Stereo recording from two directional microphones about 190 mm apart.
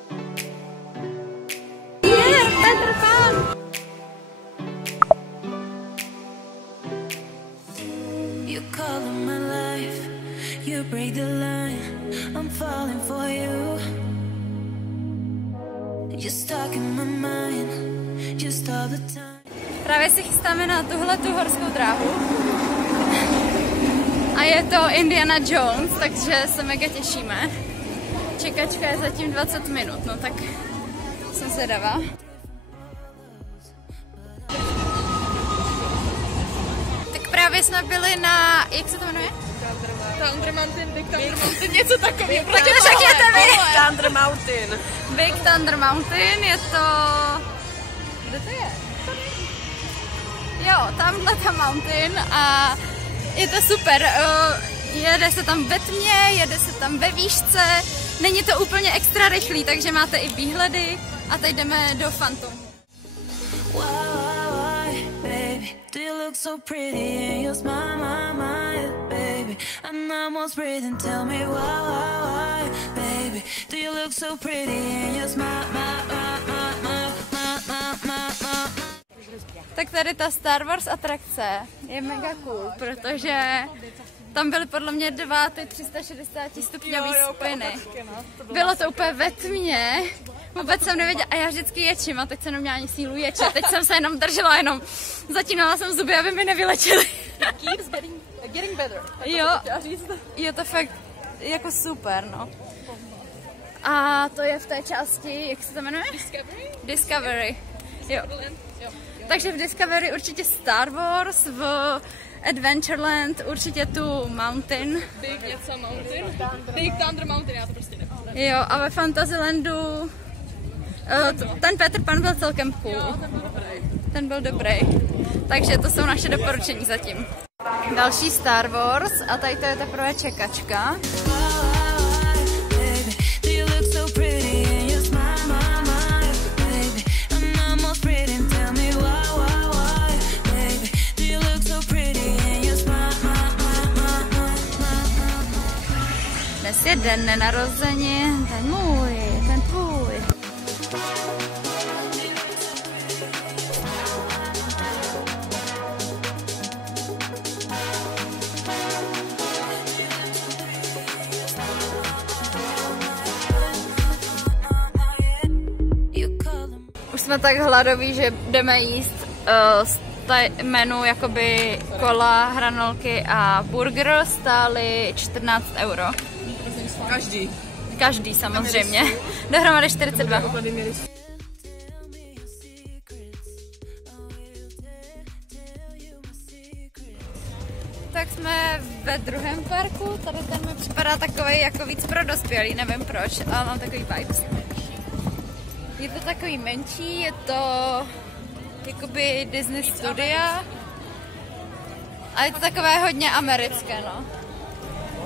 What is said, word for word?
You color my life, you break the line, I'm falling for you. You're stuck in my mind, just all the time. Právě se chystáme na tuhletu horskou dráhu. A je to Indiana Jones, takže se mega těšíme. Čekačka je zatím dvacet minut, no tak jsem zvědavá. Právě jsme byli na, jak se to jmenuje? Thunder Mountain, Big Thunder Mountain, něco takového. Tak to řekněte vy. Thunder Mountain. Big Thunder Mountain, je to... Kde to je? Jo, tamhle ta mountain a je to super. Jede se tam ve tmě, jede se tam ve výšce, není to úplně extra rychlý, takže máte i výhledy a teď jdeme do Phantomu. Do you look so pretty and you smile my mind, baby? I'm almost breathing, tell me why, why, why, baby? Do you look so pretty and you smile my, my, my, my, my, my, my, my. Tak tady ta Star Wars atrakce je mega cool, protože tam byly podle mě dva ty tři sta šedesát stupňový spiny. Bylo to úplně ve tmě, vůbec jsem nevěděla a já vždycky ječím a teď jsem neměla ani sílu ječet, teď jsem se jenom držela, jenom zatínala jsem zuby, aby mi nevyletěly. Keeps getting, getting better. Jo, je to fakt jako super, no. A to je v té části, jak se to jmenuje? Discovery? Discovery, jo. Takže v Discovery určitě Star Wars, v Adventureland určitě tu Mountain. Big něco Mountain? Big Thunder Mountain, já to prostě nevím. Jo, a ve Fantasylandu uh, ten Peter Pan byl celkem cool. Jo, ten byl dobrý. Ten byl dobrý. Takže to jsou naše doporučení zatím. Další Star Wars a tady to je teprve čekačka. Dnes je den nenarozenin, ten můj, ten tvůj. Už jsme tak hladoví, že jdeme jíst uh, z menu jakoby kola, hranolky a burger stály čtrnáct euro. Každý. Každý samozřejmě. Dohromady čtyřicet dva. Tak jsme ve druhém parku, tady ten mi připadá takový jako víc pro dospělý, nevím proč, ale mám takový vibes. Je to takový menší, je to jakoby Disney Studia a je to takové hodně americké, no.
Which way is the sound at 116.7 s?
55° right (ahead or behind).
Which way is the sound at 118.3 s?
5° right (ahead or behind).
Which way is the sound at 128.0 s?
10° right (ahead or behind).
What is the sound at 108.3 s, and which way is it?
Speech, 50° right (ahead or behind).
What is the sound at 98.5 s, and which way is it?
Speech, 20° right (ahead or behind).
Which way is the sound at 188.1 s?
5° right (ahead or behind).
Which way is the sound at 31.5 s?
15° left (ahead or behind).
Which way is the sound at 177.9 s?
5° right (ahead or behind).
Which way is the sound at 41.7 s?
40° right (ahead or behind).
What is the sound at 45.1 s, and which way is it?
Speech, 30° right (ahead or behind).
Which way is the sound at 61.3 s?
20° left (ahead or behind).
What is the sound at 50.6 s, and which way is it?
Speech, 15° left (ahead or behind).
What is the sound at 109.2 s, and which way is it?
Speech, 10° right (ahead or behind).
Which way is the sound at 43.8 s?
10° left (ahead or behind).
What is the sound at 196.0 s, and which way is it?
Speech, 5° right (ahead or behind).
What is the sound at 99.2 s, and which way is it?
Speech, 5° left (ahead or behind).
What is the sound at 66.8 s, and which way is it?
Speech, centre (ahead or behind).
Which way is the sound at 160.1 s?
Centre (ahead or behind).